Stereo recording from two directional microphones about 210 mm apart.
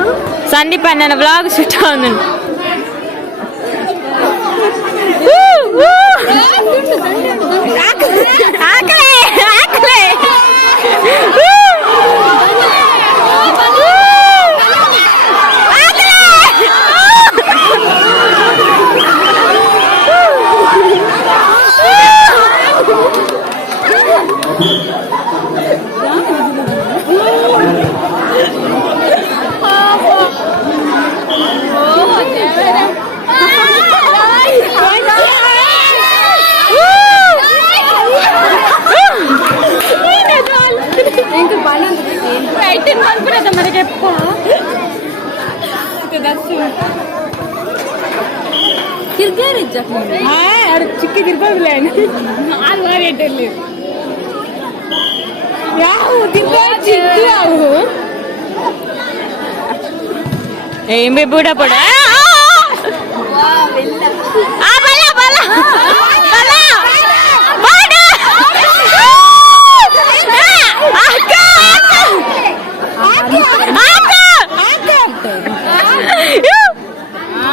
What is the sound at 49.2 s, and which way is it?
Speech, 10° left (ahead or behind).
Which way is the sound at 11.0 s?
10° right (ahead or behind).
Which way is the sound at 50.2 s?
25° left (ahead or behind).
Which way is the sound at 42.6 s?
50° left (ahead or behind).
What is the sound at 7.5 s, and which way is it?
Speech, 15° left (ahead or behind).